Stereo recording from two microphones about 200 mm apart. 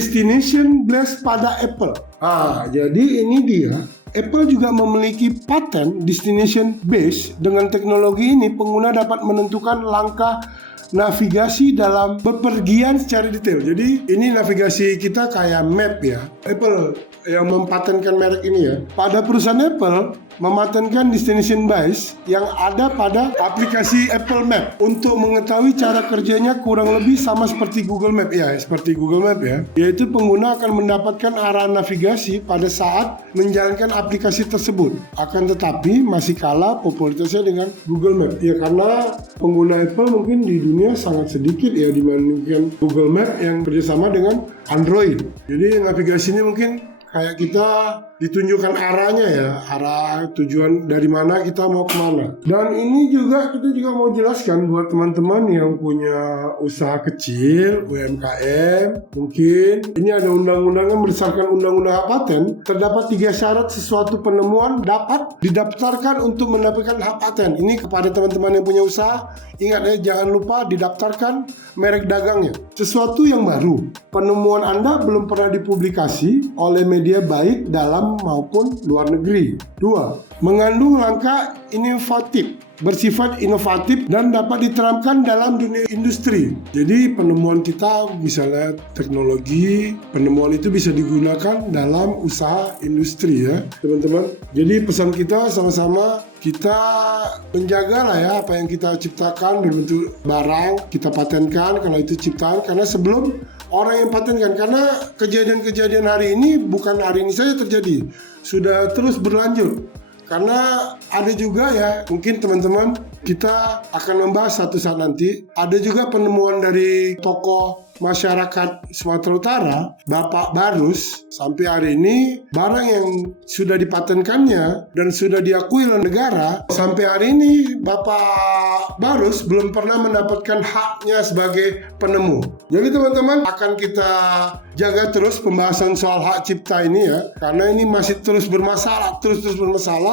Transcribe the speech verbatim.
Destination Glass pada Apple. Ah, jadi ini dia. Apple juga memiliki paten Destination Base. Dengan teknologi ini, pengguna dapat menentukan langkah navigasi dalam bepergian secara detail. Jadi ini navigasi kita kayak map ya. Apple yang mempatenkan merek ini ya. Pada perusahaan Apple mematenkan Destination Base yang ada pada aplikasi Apple Map untuk mengetahui cara kerjanya kurang lebih sama seperti Google Map ya, seperti Google Map ya. Yaitu pengguna akan mendapatkan arah navigasi pada saat menjalankan aplikasi tersebut. Akan tetapi masih kalah popularitasnya dengan Google Map ya, karena pengguna Apple mungkin di dunia sangat sedikit ya dibandingkan Google Map yang kerjasama dengan Android. Jadi navigasi ini mungkin kayak kita ditunjukkan arahnya ya, arah tujuan dari mana kita mau kemana. Dan ini juga kita juga mau jelaskan buat teman-teman yang punya usaha kecil, U M K M. Mungkin ini ada undang-undangan berdasarkan undang-undang hak paten. Terdapat tiga syarat sesuatu penemuan dapat didaftarkan untuk mendapatkan hak paten. Ini kepada teman-teman yang punya usaha, ingat ya, jangan lupa didaftarkan merek dagangnya. Sesuatu yang baru, penemuan Anda belum pernah dipublikasi oleh media baik dalam maupun luar negeri. Dua, mengandung langkah inovatif, bersifat inovatif dan dapat diterapkan dalam dunia industri. Jadi penemuan kita, misalnya teknologi, penemuan itu bisa digunakan dalam usaha industri ya teman-teman. Jadi pesan kita sama-sama kita menjaga lah ya apa yang kita ciptakan berbentuk barang, kita patenkan kalau itu ciptaan, karena sebelum orang yang patenkan, karena kejadian-kejadian hari ini bukan hari ini saja terjadi, sudah terus berlanjut. Karena ada juga ya, mungkin teman-teman kita akan membahas satu saat nanti, ada juga penemuan dari tokoh masyarakat Sumatera Utara, Bapak Barus. Sampai hari ini barang yang sudah dipatenkannya dan sudah diakui oleh negara, sampai hari ini Bapak Barus belum pernah mendapatkan haknya sebagai penemu. Jadi teman-teman akan kita jaga terus pembahasan soal hak cipta ini ya, karena ini masih terus bermasalah, terus-terus bermasalah.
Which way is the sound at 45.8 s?
55° right (ahead or behind).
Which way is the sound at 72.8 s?
40° right (ahead or behind).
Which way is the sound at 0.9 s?
25° right (ahead or behind).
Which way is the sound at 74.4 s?
35° right (ahead or behind).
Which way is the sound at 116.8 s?
50° right (ahead or behind).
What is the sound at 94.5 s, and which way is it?
A man's voice, 35° right (ahead or behind).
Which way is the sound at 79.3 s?
40° right (ahead or behind).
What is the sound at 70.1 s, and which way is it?
Speech, 50° right (ahead or behind).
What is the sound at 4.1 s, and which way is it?
A man's voice, 35° right (ahead or behind).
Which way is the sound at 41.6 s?
40° right (ahead or behind).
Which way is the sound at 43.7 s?
40° right (ahead or behind).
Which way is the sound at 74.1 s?
35° right (ahead or behind).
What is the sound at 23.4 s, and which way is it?
A man's voice, 45° right (ahead or behind).